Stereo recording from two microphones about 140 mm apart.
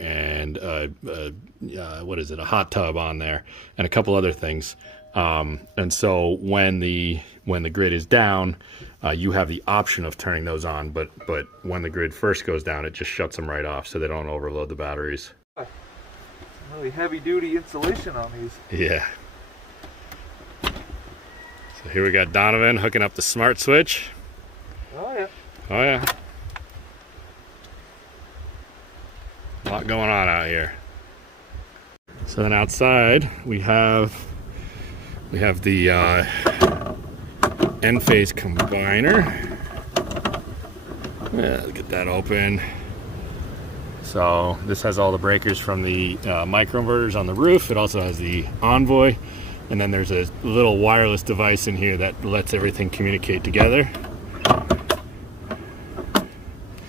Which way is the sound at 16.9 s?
65° right (ahead or behind).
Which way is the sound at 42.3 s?
90° right.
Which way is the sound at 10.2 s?
35° right (ahead or behind).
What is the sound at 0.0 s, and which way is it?
Speech, 50° right (ahead or behind).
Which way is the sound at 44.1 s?
30° right (ahead or behind).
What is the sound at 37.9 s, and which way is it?
Speech, 90° right.